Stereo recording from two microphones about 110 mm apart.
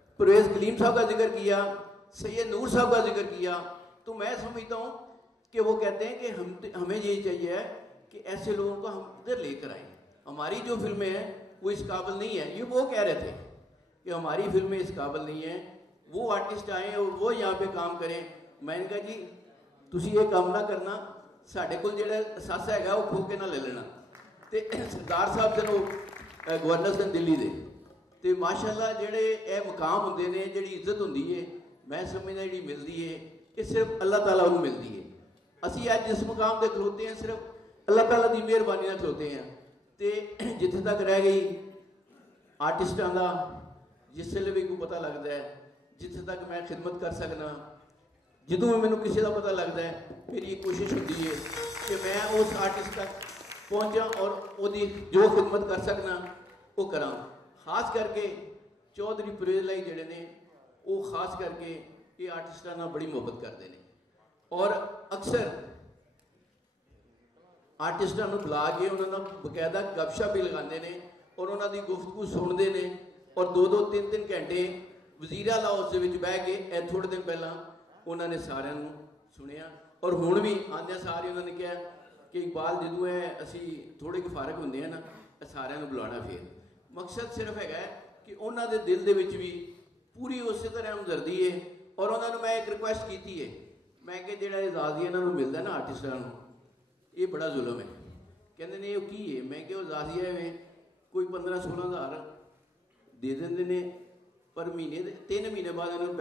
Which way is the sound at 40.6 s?
30° left (ahead or behind).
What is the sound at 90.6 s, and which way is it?
A man's voice, 30° left (ahead or behind).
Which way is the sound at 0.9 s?
30° left (ahead or behind).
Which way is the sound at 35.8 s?
30° left (ahead or behind).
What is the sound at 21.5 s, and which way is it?
A man's voice, 30° left (ahead or behind).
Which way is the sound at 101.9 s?
30° left (ahead or behind).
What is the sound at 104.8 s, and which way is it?
A man's voice, 30° left (ahead or behind).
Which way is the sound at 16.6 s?
30° left (ahead or behind).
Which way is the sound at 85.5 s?
30° left (ahead or behind).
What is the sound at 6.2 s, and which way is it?
A man's voice, 30° left (ahead or behind).